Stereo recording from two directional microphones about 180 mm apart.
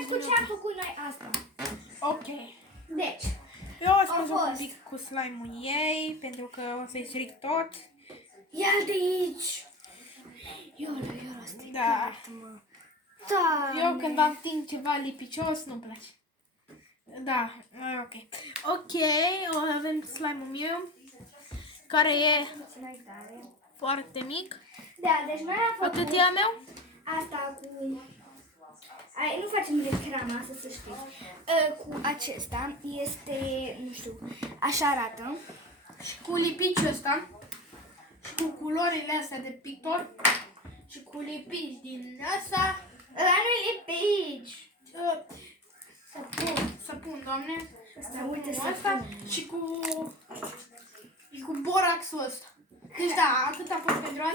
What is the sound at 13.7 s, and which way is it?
A woman's voice, 25° left (ahead or behind).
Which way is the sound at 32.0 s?
25° right (ahead or behind).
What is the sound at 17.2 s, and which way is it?
A woman's voice, 30° left (ahead or behind).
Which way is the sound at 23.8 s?
30° left (ahead or behind).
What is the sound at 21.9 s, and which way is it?
Speech, 25° left (ahead or behind).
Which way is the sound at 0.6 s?
35° right (ahead or behind).